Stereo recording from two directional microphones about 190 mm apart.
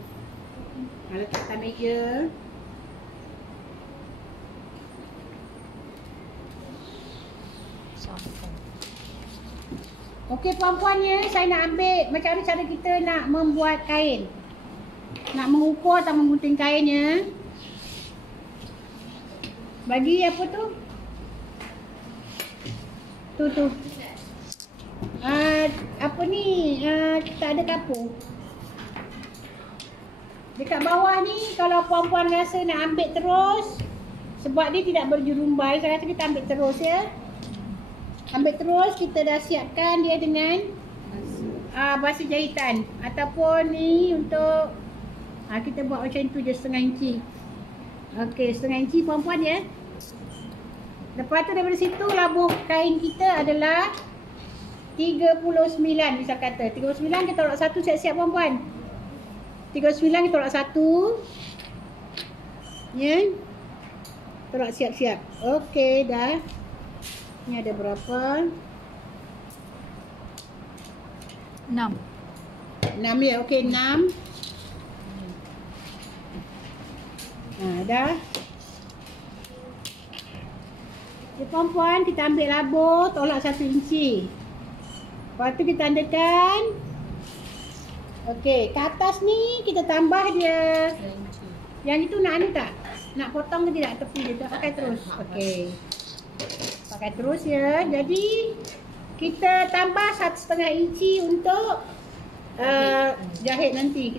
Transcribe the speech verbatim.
แล้วแกะตาไม่เยอะOkey puan-puannya, saya nak ambil macam mana cara kita nak membuat kain. Nak mengukur atau menggunting kainnya. Bagi apa tu? Tu tu. Uh, apa ni? Uh, tak ada kapur. Dekat bawah ni kalau puan-puan rasa nak ambil terus, sebab dia tidak berjurumbai, saya rasa kita ambil terus ya. Ambil terus, kita dah siapkan dia dengan uh, basa jahitan. Ataupun ni untuk uh, kita buat macam tu je, setengah inci. Okey, setengah inci puan-puan ya. Lepas tu daripada situ labuh kain kita adalah tiga puluh sembilan misal kata. tiga puluh sembilan kita tolak satu, siap-siap puan-puan. tiga puluh sembilan kita tolak satu. Ya. Tolak siap-siap. Okey dah. Ni ada berapa? enam. enam ya, okey enam. Ha, dah. Okay, puan-puan, kita ambil labuh, tolak satu inci. Lepas tu kita tandakan. Okey, ke atas ni kita tambah dia. Yang itu nak anu tak? Nak potong ke tidak tepi dia? Tak pakai terus. Okey. Pakai terus ya. Jadi kita tambah satu setengah inci untuk uh, jahit nanti.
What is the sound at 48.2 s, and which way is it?
A woman's voice, 5° right (ahead or behind).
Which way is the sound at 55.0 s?
5° left (ahead or behind).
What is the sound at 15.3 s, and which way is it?
A woman's voice, 5° left (ahead or behind).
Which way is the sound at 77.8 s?
10° left (ahead or behind).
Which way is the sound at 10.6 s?
20° left (ahead or behind).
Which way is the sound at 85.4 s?
10° left (ahead or behind).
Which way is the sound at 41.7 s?
5° right (ahead or behind).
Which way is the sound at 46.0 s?
5° right (ahead or behind).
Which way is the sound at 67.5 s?
15° left (ahead or behind).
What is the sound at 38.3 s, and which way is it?
A woman's voice, 25° right (ahead or behind).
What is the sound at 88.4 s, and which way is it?
A child's voice, 25° left (ahead or behind).